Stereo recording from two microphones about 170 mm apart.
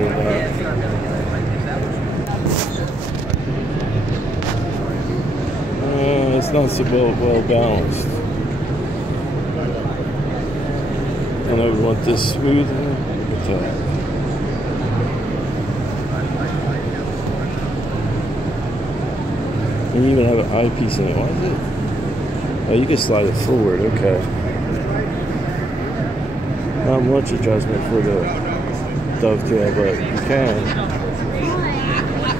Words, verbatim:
Uh, it's not so well, well balanced. And I would want this smooth with that. And you even have an eyepiece in it. Why is it? Oh, you can slide it forward. Okay. Not much adjustment for the dovetail, but you can.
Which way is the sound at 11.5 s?
35° left (ahead or behind).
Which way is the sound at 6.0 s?
40° left (ahead or behind).